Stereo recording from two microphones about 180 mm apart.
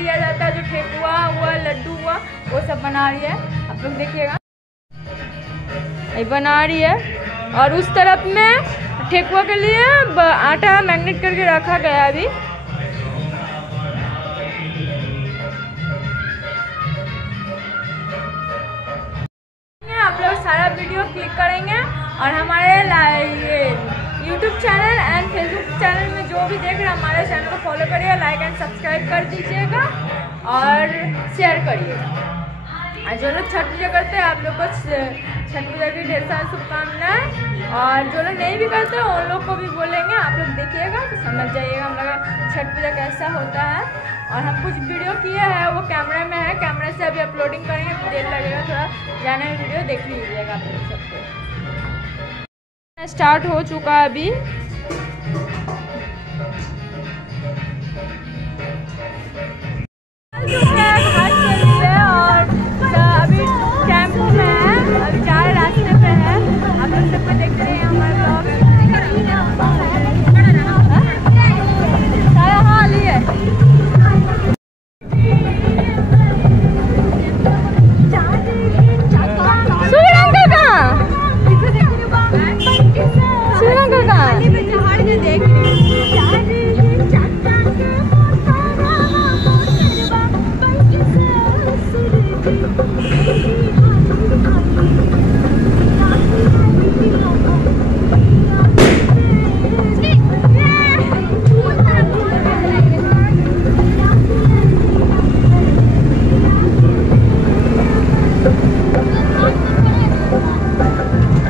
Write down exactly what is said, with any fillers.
किया जाता है, जो ठेकुआ हुआ, लड्डू हुआ, वो सब बना रही है। आप लोग देखिएगा, ये बना रही है। और उस तरफ में ठेकुआ के लिए आटा मैग्नेट करके रखा गया अभी। आप लोग सारा वीडियो क्लिक करेंगे और हमारे ये YouTube channel and Facebook channel में जो भी देख रहे हैं हमारे चैनल को फॉलो करिए, लाइक एंड सब्सक्राइब कर दीजिएगा और शेयर करिएगा। जो लोग छठ पूजा करते हैं आप लोग को छठ पूजा की ढेर सारी शुभकामनाएं, और जो लोग नहीं भी करते हैं उन लोग को भी बोलेंगे। आप लोग देखिएगा तो समझ जाइएगा हम लोग छठ पूजा कैसा होता है। और हम कुछ वीडियो किए हैं वो कैमरा में है, कैमरा से अभी अपलोडिंग करेंगे, देर लगेगा थोड़ा जाने में, वीडियो देख लीजिएगा आप लोग सबको। स्टार्ट हो चुका है अभी। और अभी कैंप में है, अभी जा रहे रास्ते पे है। आप लोग सबको देख रहे हैं हमारे ब्लॉग। सारा हाल ही है।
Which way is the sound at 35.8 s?
10° right (ahead or behind).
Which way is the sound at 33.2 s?
10° right (ahead or behind).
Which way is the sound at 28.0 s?
10° right (ahead or behind).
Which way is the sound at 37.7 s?
10° right (ahead or behind).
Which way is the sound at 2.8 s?
10° right (ahead or behind).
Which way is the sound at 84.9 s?
80° left.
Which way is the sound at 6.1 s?
Centre (ahead or behind).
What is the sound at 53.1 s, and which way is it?
A woman's voice, centre (ahead or behind).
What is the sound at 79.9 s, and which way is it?
Music, centre (ahead or behind).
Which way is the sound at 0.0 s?
10° right (ahead or behind).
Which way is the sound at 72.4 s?
Centre (ahead or behind).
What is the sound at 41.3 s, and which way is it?
A woman's voice, 10° right (ahead or behind).